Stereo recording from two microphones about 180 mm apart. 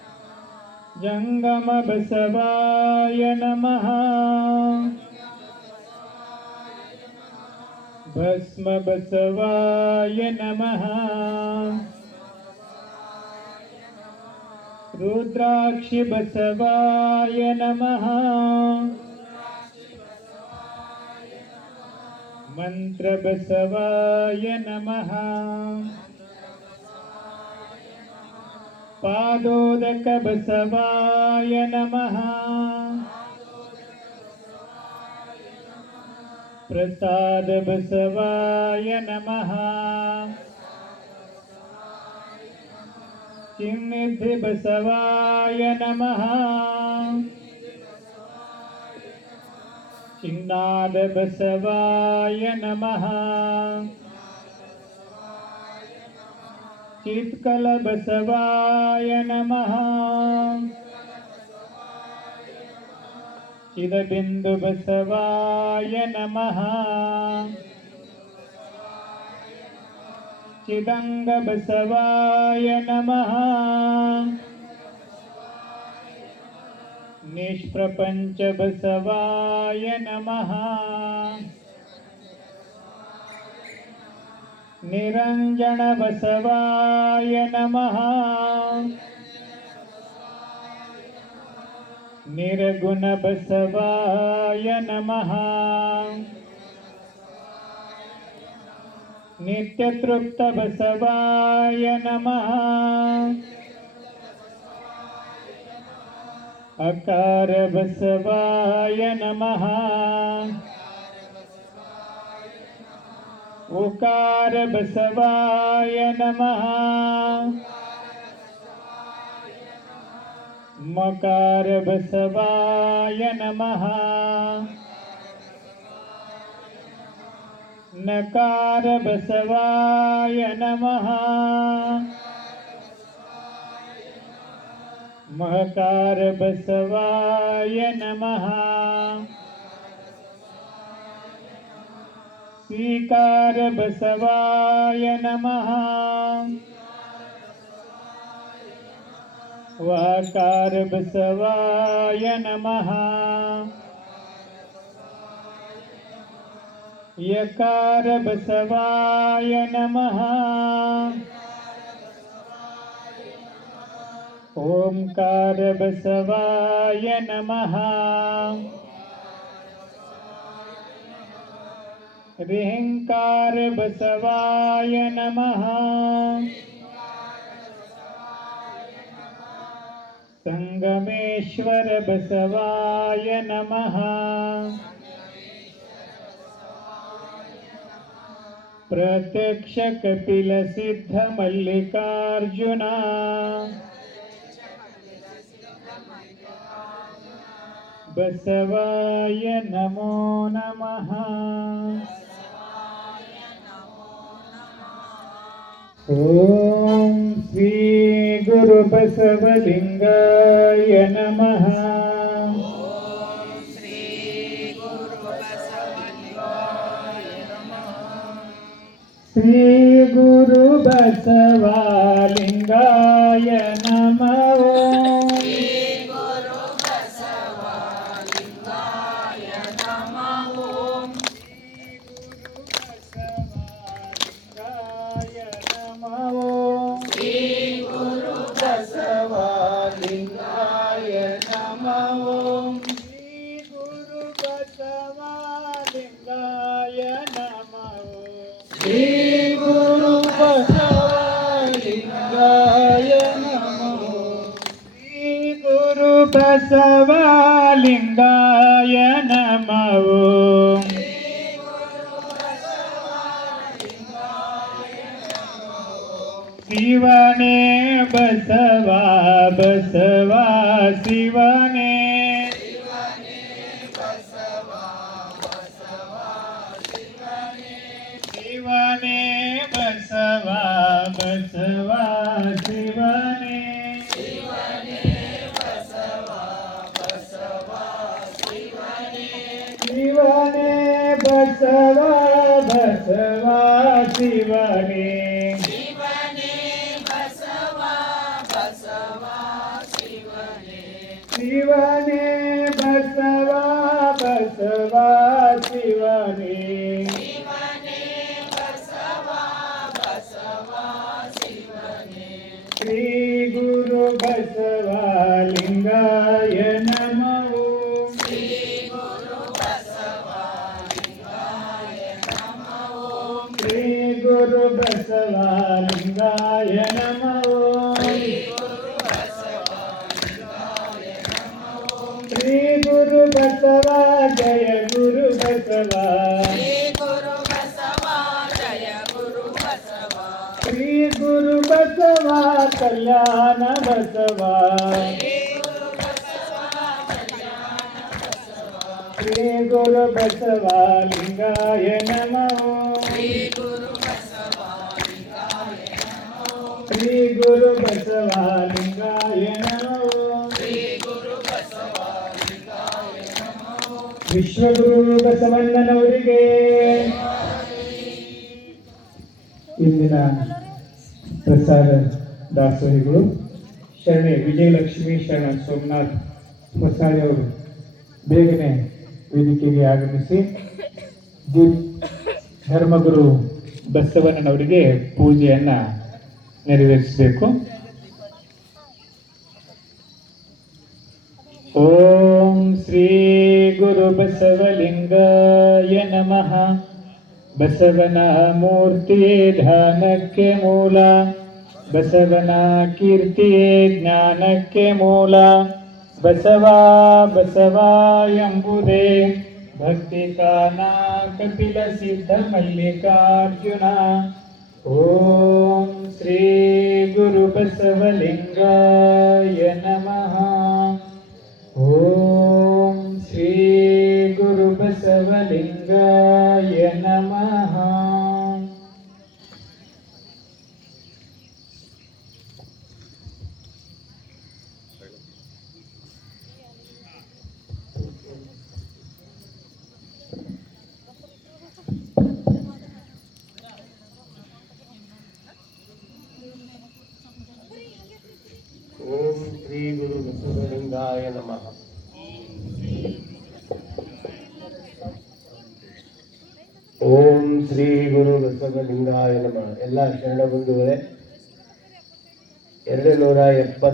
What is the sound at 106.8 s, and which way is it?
Mantra, 35° right (ahead or behind).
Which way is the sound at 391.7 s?
50° right (ahead or behind).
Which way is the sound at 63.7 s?
35° right (ahead or behind).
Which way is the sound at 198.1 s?
50° right (ahead or behind).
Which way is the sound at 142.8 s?
40° right (ahead or behind).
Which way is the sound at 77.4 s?
35° right (ahead or behind).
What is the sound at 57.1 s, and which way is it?
Music, 40° right (ahead or behind).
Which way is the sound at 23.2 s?
45° right (ahead or behind).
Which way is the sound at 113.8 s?
40° right (ahead or behind).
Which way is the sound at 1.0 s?
40° right (ahead or behind).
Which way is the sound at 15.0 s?
40° right (ahead or behind).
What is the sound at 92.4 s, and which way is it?
Speech, 35° right (ahead or behind).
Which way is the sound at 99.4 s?
35° right (ahead or behind).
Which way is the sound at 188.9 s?
45° right (ahead or behind).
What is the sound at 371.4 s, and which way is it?
A man's voice, 45° left (ahead or behind).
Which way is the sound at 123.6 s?
35° right (ahead or behind).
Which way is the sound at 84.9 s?
35° right (ahead or behind).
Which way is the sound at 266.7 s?
45° right (ahead or behind).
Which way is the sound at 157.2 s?
35° right (ahead or behind).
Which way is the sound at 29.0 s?
45° right (ahead or behind).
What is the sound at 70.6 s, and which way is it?
Speech, 40° right (ahead or behind).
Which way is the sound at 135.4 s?
35° right (ahead or behind).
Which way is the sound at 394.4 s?
50° right (ahead or behind).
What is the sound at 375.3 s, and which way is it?
A man's voice, 55° left (ahead or behind).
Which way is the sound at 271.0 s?
40° right (ahead or behind).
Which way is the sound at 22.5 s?
45° right (ahead or behind).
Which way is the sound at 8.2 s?
40° right (ahead or behind).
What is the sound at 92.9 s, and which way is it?
Mantra, 35° right (ahead or behind).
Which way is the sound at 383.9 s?
40° right (ahead or behind).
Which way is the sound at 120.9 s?
35° right (ahead or behind).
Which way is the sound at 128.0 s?
40° right (ahead or behind).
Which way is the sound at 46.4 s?
45° right (ahead or behind).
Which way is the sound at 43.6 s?
45° right (ahead or behind).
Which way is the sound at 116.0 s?
35° right (ahead or behind).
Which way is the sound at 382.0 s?
70° left (ahead or behind).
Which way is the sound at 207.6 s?
60° left (ahead or behind).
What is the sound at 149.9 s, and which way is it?
Mantra, 35° right (ahead or behind).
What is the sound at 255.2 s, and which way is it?
Mantra, 45° right (ahead or behind).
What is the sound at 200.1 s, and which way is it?
Mantra, 15° right (ahead or behind).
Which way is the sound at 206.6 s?
55° right (ahead or behind).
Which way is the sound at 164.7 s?
25° right (ahead or behind).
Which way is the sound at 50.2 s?
45° right (ahead or behind).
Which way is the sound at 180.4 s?
45° right (ahead or behind).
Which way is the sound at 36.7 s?
40° right (ahead or behind).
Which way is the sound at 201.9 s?
40° left (ahead or behind).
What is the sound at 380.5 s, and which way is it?
Chuckle, 70° left (ahead or behind).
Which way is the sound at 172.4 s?
45° right (ahead or behind).